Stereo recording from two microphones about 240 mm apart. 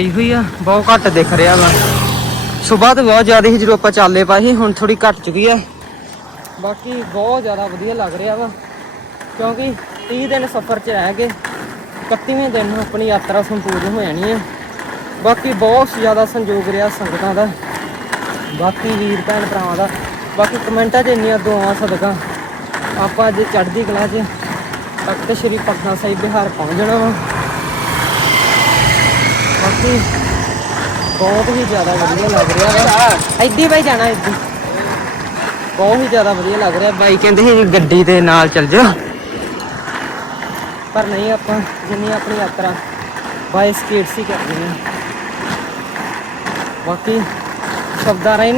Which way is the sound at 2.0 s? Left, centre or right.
Right.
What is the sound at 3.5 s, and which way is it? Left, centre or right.
Speech, centre.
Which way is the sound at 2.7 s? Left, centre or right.
Centre.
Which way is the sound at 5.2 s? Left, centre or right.
Right.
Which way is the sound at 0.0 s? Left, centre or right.
Centre.